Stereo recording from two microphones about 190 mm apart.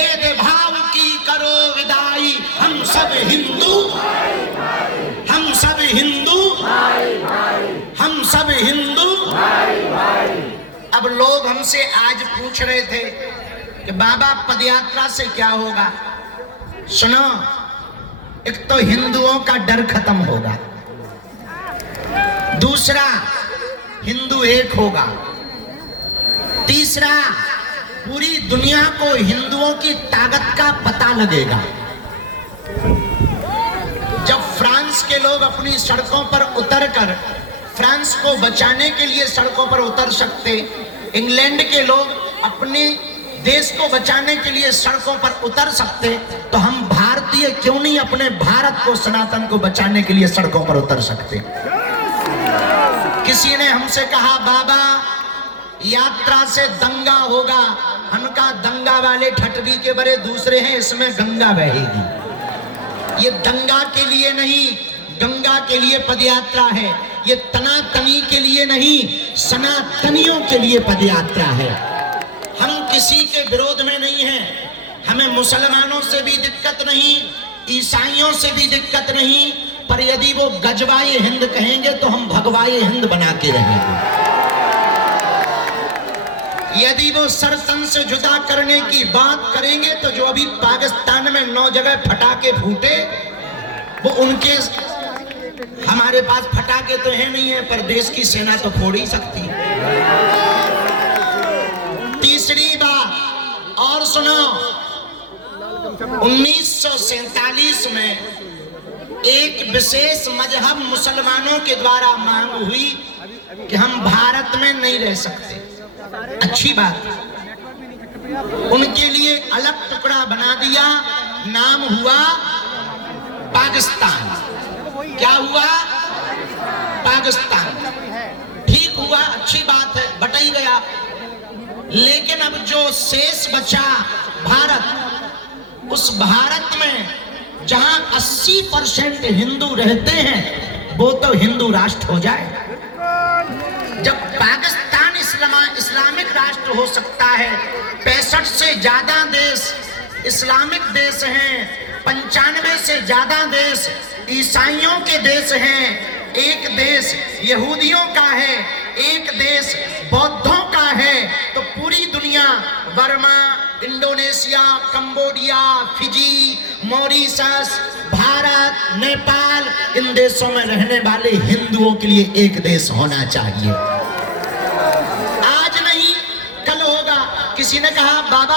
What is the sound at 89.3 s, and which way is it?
A man's voice, 40° right (ahead or behind).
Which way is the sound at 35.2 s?
40° right (ahead or behind).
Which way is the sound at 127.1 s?
35° right (ahead or behind).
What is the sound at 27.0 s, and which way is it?
A man's voice, 80° right.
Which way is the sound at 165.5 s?
35° right (ahead or behind).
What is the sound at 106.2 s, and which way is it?
A man's voice, 40° right (ahead or behind).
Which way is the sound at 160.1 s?
45° right (ahead or behind).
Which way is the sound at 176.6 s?
40° right (ahead or behind).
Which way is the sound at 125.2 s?
35° right (ahead or behind).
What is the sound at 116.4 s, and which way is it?
A man's voice, 40° right (ahead or behind).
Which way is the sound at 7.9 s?
35° right (ahead or behind).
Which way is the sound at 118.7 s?
40° right (ahead or behind).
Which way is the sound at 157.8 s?
80° right.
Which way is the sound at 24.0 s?
35° right (ahead or behind).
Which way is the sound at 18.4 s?
90° right.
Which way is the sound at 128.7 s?
35° right (ahead or behind).